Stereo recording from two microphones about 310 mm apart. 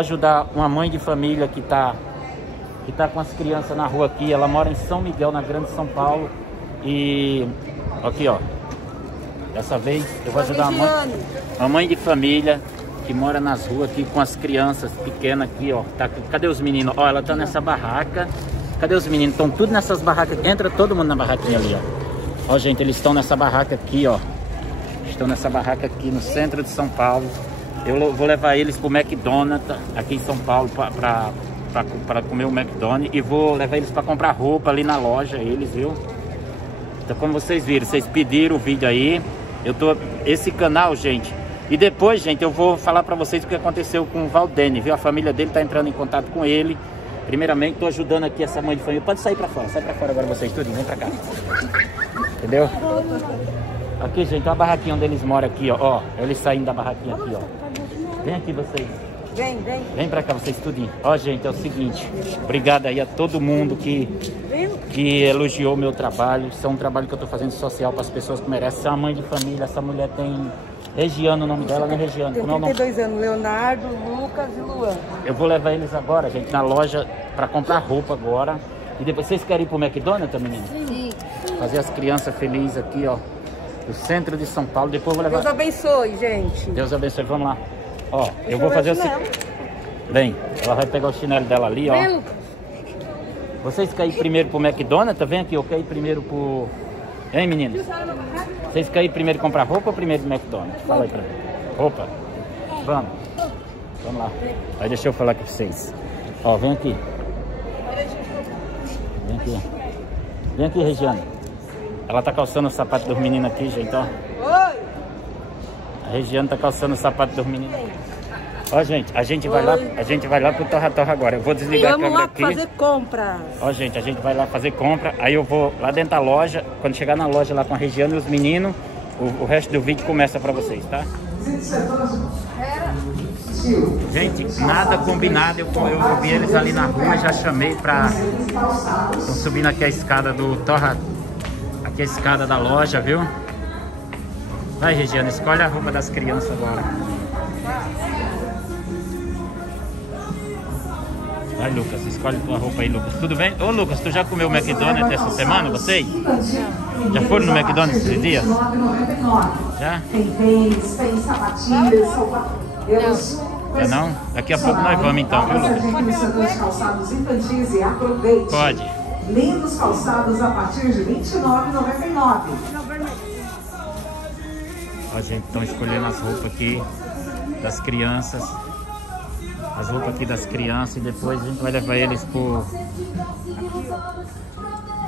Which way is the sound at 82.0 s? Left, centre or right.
Centre.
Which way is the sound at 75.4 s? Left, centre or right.
Centre.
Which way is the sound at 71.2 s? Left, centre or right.
Centre.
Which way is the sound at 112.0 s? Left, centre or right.
Centre.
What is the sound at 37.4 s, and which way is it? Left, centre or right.
Speech, centre.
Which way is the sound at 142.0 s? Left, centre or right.
Centre.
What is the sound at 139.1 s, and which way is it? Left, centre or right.
Speech, centre.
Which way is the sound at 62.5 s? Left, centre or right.
Centre.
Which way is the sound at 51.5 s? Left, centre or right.
Centre.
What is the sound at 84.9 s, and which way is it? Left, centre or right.
A man's voice, centre.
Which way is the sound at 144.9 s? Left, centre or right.
Centre.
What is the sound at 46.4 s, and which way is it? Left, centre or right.
Speech, centre.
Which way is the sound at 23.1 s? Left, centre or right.
Centre.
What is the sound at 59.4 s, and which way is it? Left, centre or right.
Speech, centre.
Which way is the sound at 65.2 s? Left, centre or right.
Centre.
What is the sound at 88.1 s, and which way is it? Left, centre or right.
A man's voice, centre.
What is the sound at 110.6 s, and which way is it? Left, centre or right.
A man's voice, centre.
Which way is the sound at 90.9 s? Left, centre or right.
Centre.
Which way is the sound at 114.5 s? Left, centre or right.
Centre.